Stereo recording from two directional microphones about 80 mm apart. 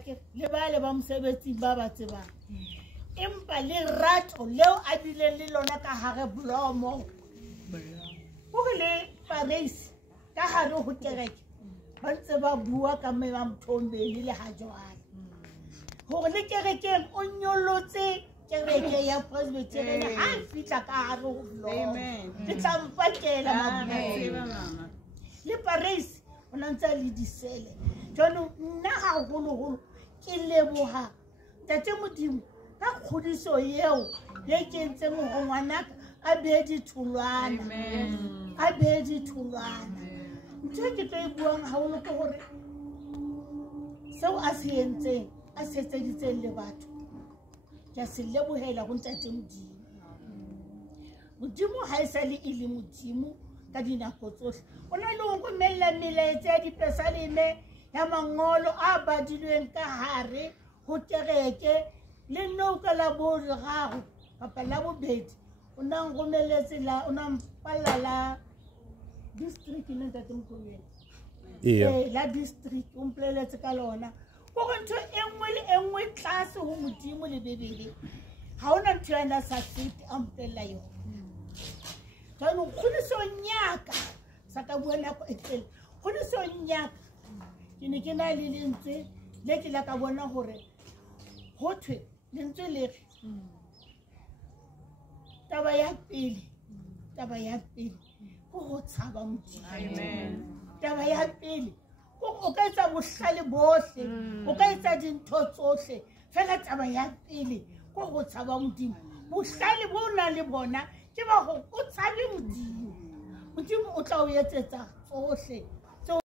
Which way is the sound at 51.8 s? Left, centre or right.
Right.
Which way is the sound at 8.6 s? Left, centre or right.
Right.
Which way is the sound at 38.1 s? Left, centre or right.
Left.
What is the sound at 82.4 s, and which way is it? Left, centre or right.
A woman's voice, right.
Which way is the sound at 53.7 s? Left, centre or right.
Right.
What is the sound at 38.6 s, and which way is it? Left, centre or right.
A woman's voice, right.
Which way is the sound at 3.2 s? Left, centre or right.
Centre.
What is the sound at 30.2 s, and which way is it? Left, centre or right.
A woman's voice, right.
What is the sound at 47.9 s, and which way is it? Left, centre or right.
A woman's voice, right.